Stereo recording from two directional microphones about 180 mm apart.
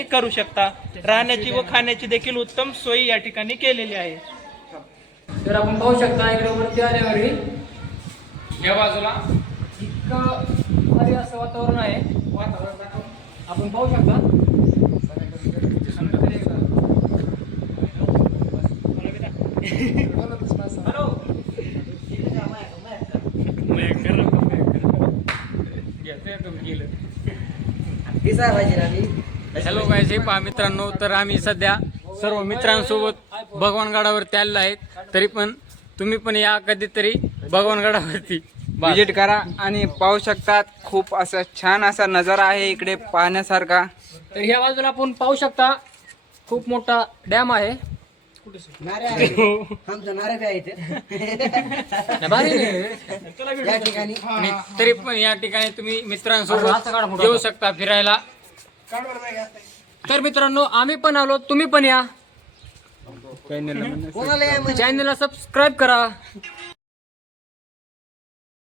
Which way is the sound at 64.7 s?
15° left (ahead or behind).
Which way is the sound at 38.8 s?
5° right (ahead or behind).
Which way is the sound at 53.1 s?
60° left (ahead or behind).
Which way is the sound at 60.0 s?
40° left (ahead or behind).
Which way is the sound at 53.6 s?
40° left (ahead or behind).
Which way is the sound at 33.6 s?
15° left (ahead or behind).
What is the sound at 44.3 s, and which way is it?
A man's voice, 65° left (ahead or behind).